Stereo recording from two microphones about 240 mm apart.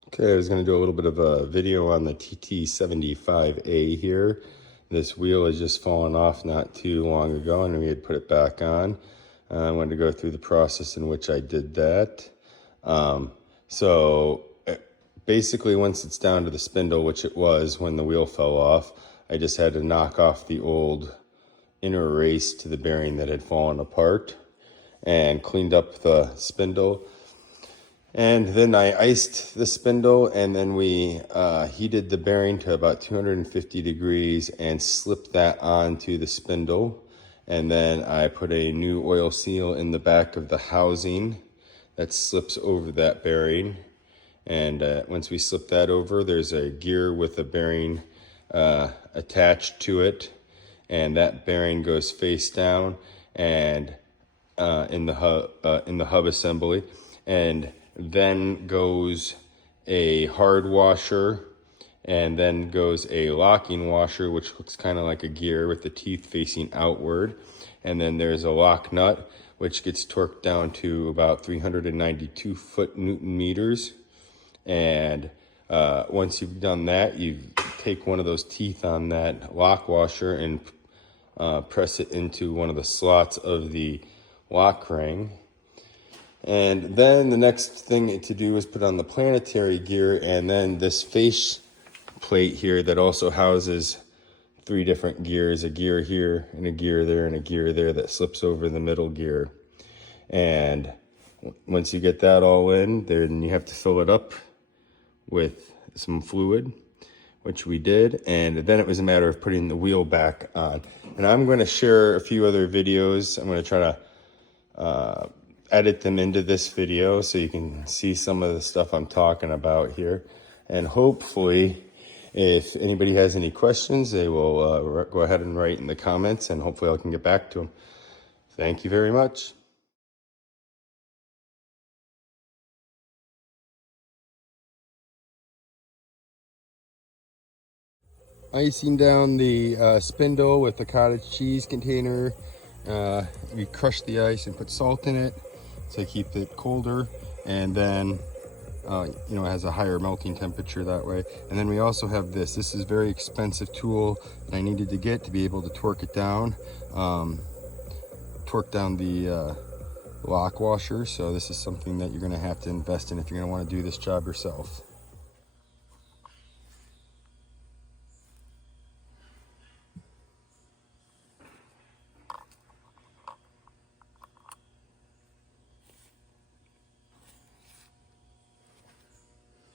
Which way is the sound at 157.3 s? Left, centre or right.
Centre.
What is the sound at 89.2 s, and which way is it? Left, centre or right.
Speech, left.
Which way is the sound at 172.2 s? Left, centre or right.
Centre.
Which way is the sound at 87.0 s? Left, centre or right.
Centre.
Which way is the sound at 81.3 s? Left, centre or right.
Left.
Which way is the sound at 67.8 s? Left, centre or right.
Left.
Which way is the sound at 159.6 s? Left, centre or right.
Centre.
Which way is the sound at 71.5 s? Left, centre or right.
Left.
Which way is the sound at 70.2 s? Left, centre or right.
Left.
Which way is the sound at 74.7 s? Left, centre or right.
Left.